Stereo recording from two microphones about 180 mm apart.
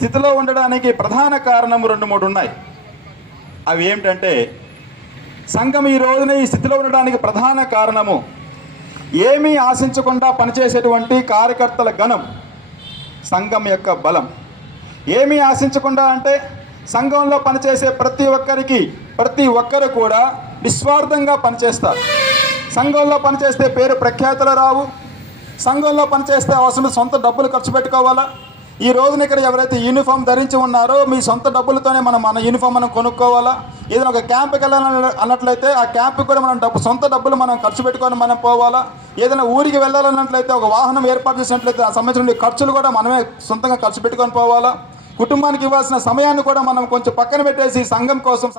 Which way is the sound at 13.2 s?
25° right (ahead or behind).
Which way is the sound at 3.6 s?
30° right (ahead or behind).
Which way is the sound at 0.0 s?
25° right (ahead or behind).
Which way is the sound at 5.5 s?
30° right (ahead or behind).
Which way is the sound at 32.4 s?
30° right (ahead or behind).